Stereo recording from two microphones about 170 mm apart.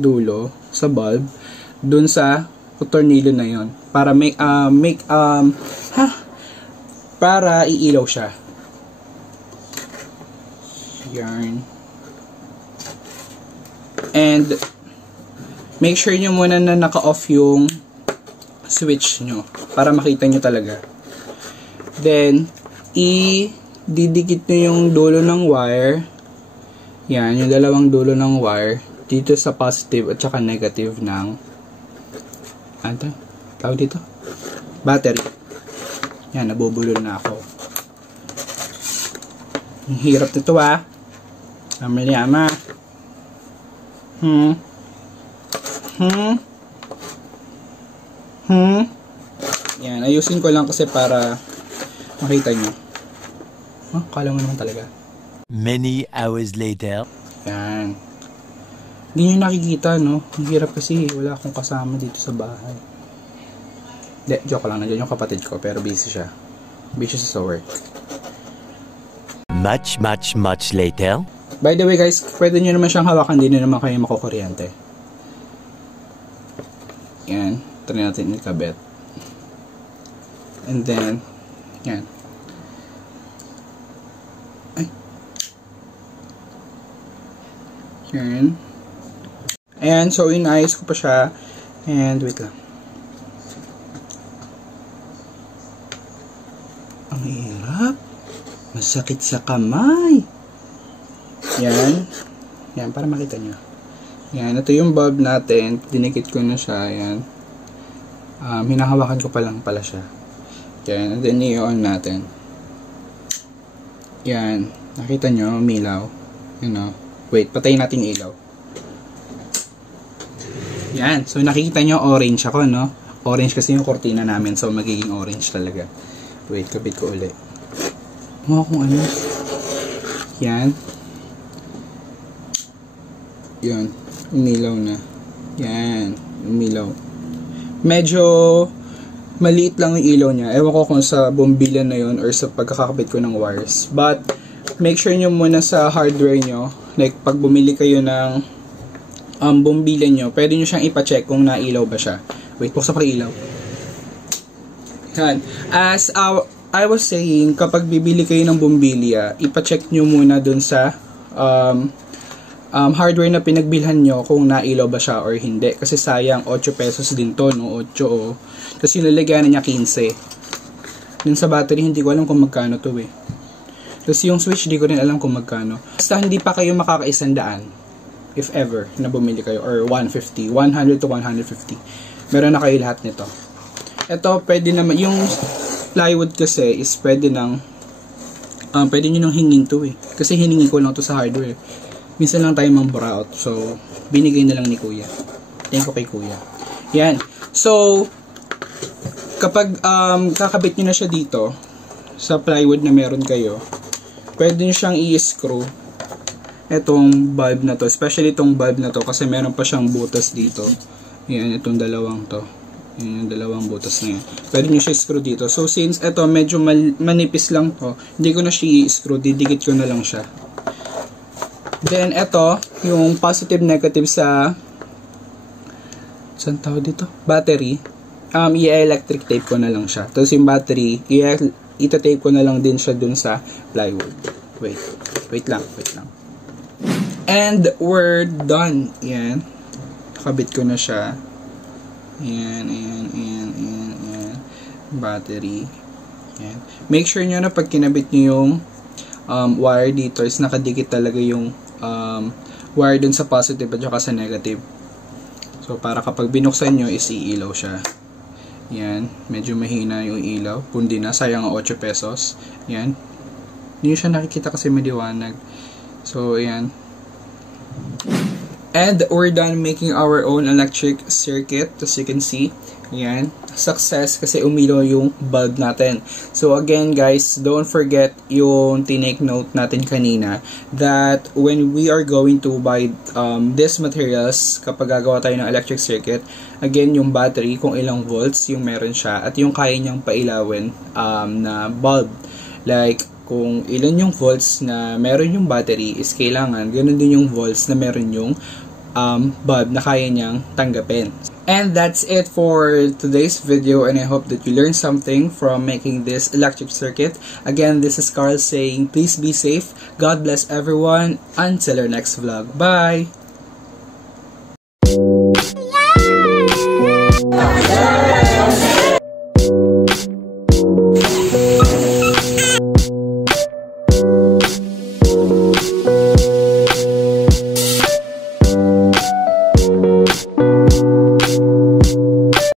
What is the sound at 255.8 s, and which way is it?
Speech, centre (ahead or behind).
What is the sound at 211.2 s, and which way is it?
Speech, centre (ahead or behind).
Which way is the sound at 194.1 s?
10° right (ahead or behind).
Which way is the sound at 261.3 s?
Centre (ahead or behind).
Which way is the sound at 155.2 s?
5° right (ahead or behind).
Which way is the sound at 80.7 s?
5° left (ahead or behind).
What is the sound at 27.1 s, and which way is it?
Speech, 10° left (ahead or behind).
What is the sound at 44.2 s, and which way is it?
Speech, 10° left (ahead or behind).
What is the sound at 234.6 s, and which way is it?
Speech, centre (ahead or behind).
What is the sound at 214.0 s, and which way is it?
Speech, 5° left (ahead or behind).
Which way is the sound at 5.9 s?
10° left (ahead or behind).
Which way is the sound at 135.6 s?
5° left (ahead or behind).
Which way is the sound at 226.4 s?
Centre (ahead or behind).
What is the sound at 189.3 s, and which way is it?
Speech, 30° left (ahead or behind).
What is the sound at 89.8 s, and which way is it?
Speech, 5° left (ahead or behind).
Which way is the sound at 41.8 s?
10° left (ahead or behind).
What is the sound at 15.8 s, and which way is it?
Speech, centre (ahead or behind).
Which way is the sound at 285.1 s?
5° left (ahead or behind).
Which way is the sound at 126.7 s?
15° left (ahead or behind).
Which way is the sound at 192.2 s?
5° left (ahead or behind).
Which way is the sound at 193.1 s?
20° right (ahead or behind).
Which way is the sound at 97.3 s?
5° left (ahead or behind).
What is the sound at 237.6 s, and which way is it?
Speech, centre (ahead or behind).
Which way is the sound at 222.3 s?
Centre (ahead or behind).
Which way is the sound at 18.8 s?
Centre (ahead or behind).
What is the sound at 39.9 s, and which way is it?
Speech, 5° left (ahead or behind).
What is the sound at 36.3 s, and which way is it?
Speech, 10° left (ahead or behind).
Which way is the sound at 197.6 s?
Centre (ahead or behind).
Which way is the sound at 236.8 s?
Centre (ahead or behind).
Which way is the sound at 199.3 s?
Centre (ahead or behind).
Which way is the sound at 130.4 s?
15° left (ahead or behind).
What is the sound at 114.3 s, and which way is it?
Speech, 5° left (ahead or behind).